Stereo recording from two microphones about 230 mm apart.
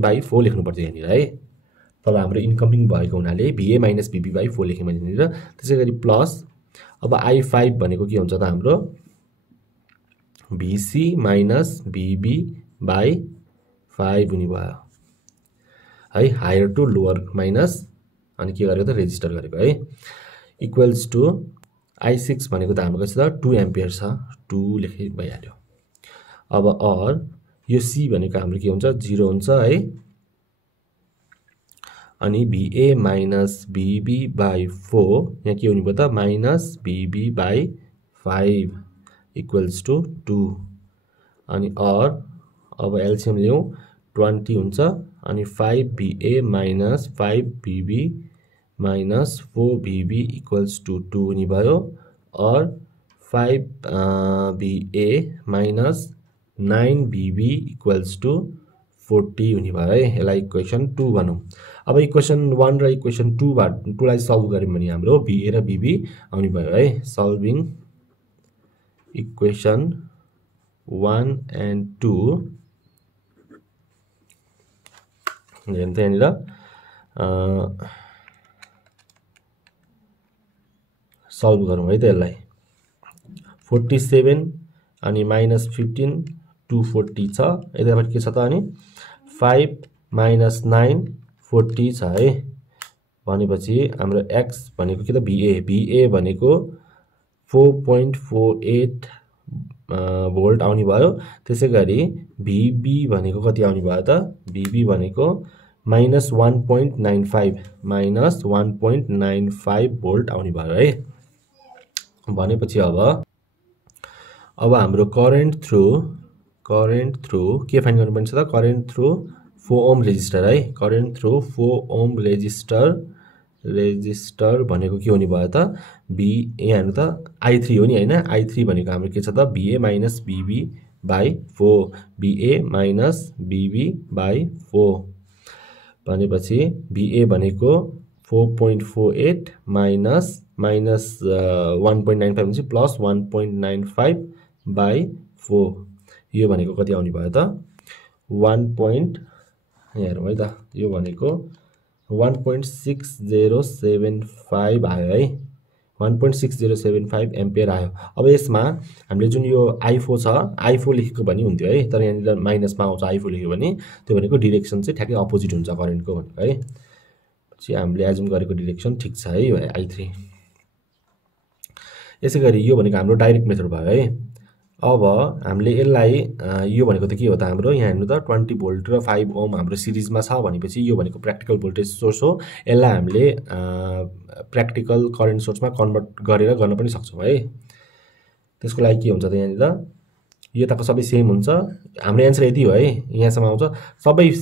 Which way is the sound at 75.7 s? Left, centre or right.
Right.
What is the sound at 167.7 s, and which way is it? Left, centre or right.
Speech, right.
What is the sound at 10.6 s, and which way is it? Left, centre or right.
Speech, right.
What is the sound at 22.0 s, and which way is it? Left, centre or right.
Speech, right.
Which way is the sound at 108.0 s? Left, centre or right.
Right.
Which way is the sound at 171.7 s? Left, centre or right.
Right.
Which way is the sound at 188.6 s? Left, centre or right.
Right.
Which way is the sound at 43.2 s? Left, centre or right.
Right.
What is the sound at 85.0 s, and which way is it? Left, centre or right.
Speech, right.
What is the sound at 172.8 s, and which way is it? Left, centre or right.
Speech, right.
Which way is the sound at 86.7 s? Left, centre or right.
Right.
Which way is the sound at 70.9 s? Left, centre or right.
Right.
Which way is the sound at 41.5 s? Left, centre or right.
Right.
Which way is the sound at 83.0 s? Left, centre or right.
Right.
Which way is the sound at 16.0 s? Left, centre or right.
Right.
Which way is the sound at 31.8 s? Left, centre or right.
Right.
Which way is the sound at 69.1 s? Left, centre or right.
Right.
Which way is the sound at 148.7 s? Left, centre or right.
Right.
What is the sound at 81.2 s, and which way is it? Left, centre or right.
Speech, right.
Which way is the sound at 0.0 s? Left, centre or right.
Right.